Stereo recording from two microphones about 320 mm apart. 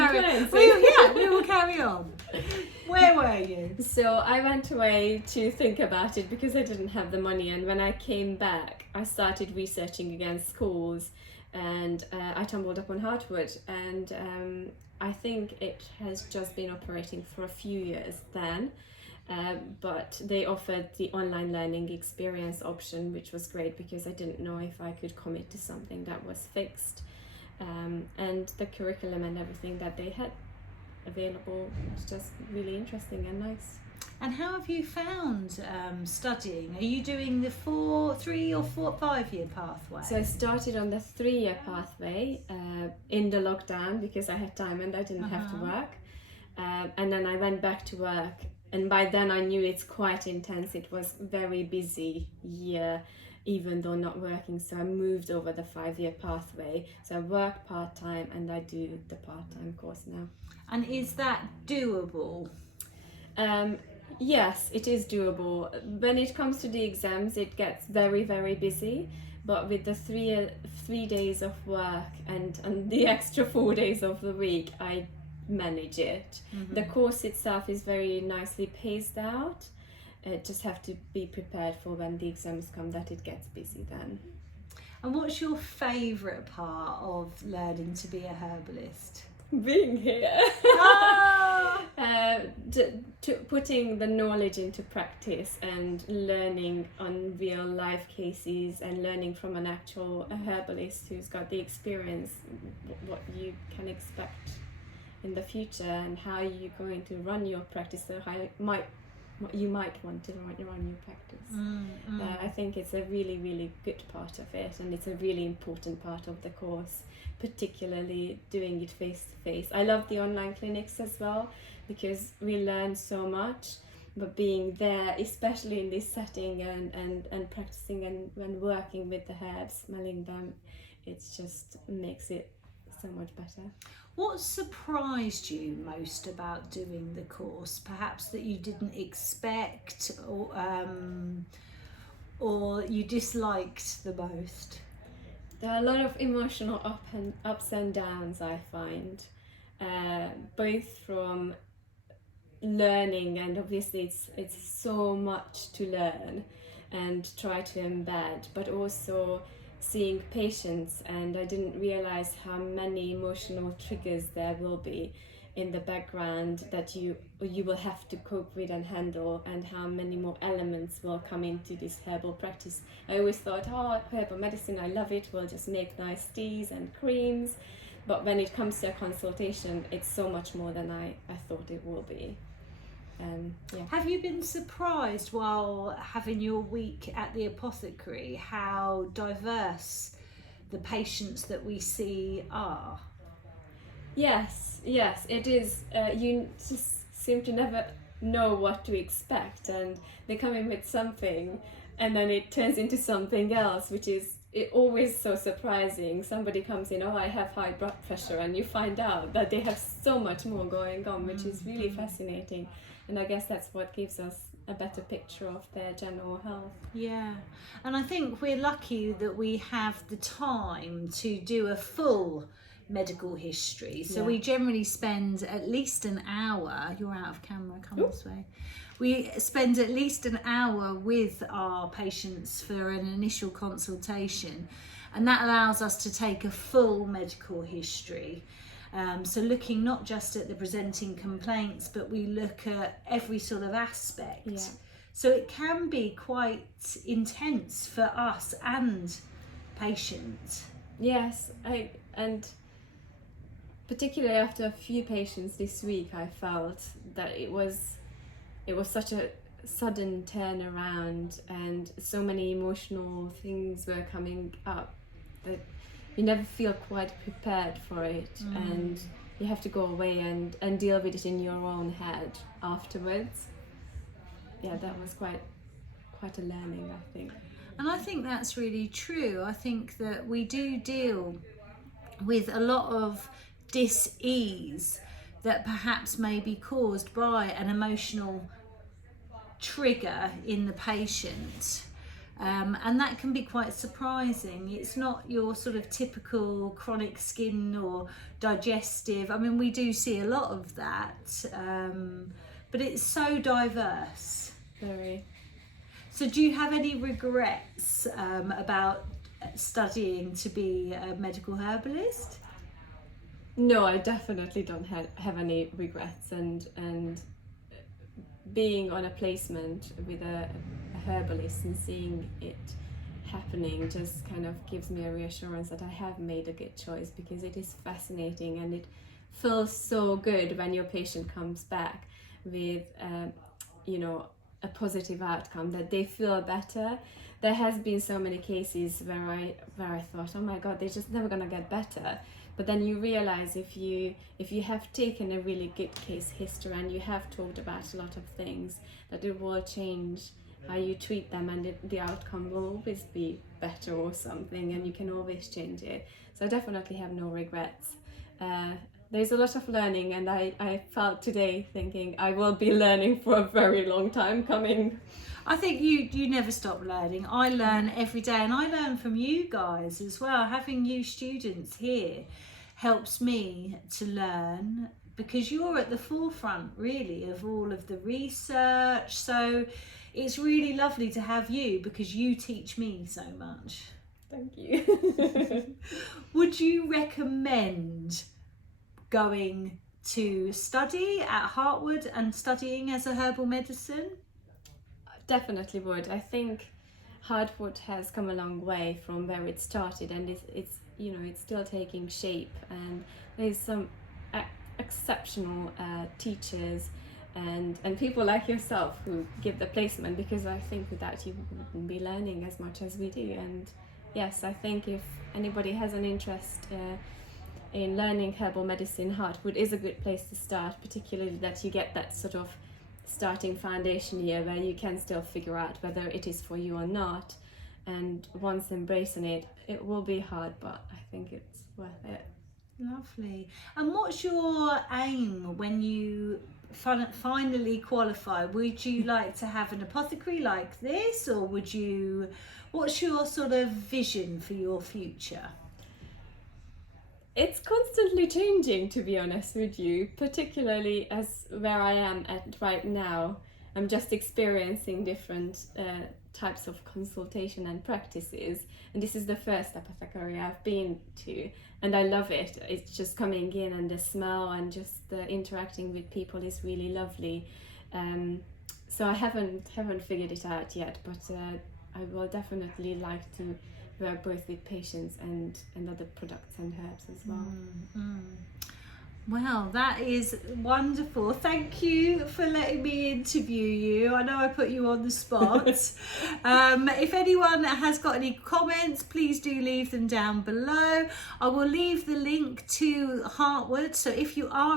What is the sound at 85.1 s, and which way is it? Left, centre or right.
Speech, centre.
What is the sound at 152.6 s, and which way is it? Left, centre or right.
A woman's voice, centre.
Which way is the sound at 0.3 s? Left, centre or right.
Centre.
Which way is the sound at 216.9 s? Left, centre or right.
Centre.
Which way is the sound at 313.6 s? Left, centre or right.
Centre.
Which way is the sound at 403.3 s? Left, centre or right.
Centre.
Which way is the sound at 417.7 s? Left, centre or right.
Centre.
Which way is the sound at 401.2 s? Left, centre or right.
Centre.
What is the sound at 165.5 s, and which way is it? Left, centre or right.
A woman's voice, centre.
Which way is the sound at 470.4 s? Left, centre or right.
Centre.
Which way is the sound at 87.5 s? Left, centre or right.
Centre.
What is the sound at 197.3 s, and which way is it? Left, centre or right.
A woman's voice, centre.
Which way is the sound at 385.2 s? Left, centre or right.
Centre.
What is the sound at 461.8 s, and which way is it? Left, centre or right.
A woman's voice, centre.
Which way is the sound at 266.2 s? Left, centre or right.
Centre.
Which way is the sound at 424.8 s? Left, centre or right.
Centre.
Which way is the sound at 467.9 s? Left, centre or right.
Centre.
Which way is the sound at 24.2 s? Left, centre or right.
Centre.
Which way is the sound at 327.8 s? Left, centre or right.
Centre.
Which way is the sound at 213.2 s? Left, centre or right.
Centre.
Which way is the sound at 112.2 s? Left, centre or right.
Centre.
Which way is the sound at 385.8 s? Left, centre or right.
Centre.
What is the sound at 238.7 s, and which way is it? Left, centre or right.
A woman's voice, centre.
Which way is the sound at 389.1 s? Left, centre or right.
Centre.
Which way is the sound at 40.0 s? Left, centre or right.
Centre.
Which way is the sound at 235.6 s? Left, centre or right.
Centre.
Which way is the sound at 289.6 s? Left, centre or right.
Centre.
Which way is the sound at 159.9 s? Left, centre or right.
Centre.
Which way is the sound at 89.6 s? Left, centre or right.
Centre.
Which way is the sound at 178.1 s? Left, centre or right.
Centre.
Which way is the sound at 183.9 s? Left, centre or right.
Centre.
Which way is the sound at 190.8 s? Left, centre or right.
Centre.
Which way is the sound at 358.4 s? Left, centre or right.
Centre.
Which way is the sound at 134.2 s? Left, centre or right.
Centre.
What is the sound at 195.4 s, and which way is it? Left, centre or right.
A woman's voice, centre.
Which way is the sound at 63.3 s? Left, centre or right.
Centre.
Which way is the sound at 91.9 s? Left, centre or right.
Centre.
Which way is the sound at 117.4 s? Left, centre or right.
Centre.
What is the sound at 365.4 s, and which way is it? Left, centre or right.
A woman's voice, centre.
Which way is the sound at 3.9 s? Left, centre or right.
Centre.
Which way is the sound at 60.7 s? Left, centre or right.
Centre.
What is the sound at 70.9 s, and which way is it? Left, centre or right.
A woman's voice, centre.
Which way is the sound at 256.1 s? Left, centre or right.
Centre.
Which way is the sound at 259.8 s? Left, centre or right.
Centre.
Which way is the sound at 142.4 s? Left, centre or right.
Centre.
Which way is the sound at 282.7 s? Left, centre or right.
Centre.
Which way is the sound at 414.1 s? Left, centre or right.
Centre.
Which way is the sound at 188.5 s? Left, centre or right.
Centre.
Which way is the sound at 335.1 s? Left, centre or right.
Centre.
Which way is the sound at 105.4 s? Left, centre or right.
Centre.